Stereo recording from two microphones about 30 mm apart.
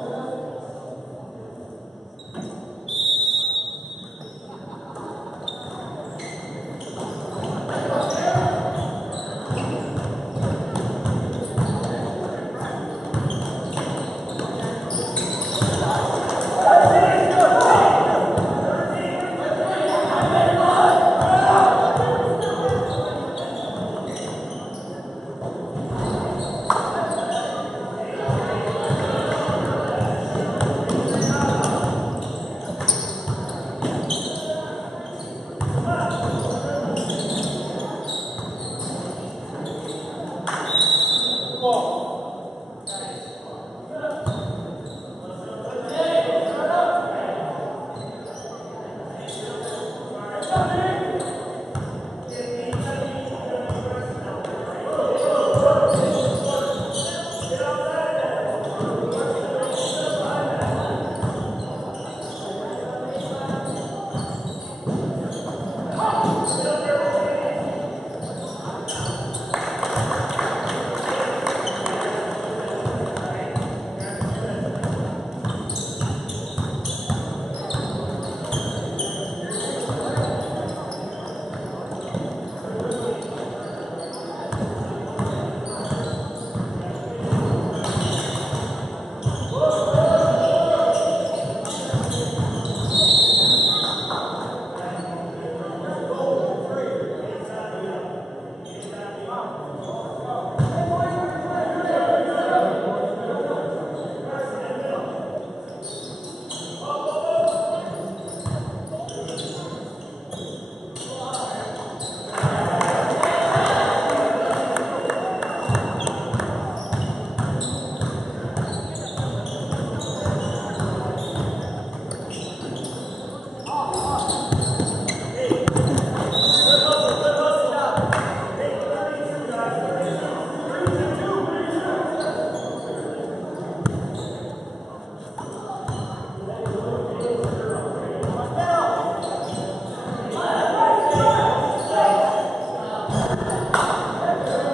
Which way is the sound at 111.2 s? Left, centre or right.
Centre.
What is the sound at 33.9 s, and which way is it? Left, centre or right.
Basketball bounce, centre.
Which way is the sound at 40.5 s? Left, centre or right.
Centre.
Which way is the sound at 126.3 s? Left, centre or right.
Centre.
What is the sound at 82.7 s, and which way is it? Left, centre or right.
Ping, centre.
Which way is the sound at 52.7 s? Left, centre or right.
Centre.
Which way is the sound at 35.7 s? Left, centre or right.
Centre.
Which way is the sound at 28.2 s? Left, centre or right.
Centre.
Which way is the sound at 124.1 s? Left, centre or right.
Centre.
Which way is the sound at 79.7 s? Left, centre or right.
Centre.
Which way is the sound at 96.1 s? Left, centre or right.
Centre.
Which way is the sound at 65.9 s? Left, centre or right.
Centre.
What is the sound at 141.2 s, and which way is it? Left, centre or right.
Basketball bounce, centre.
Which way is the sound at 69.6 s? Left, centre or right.
Centre.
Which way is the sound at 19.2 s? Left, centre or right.
Centre.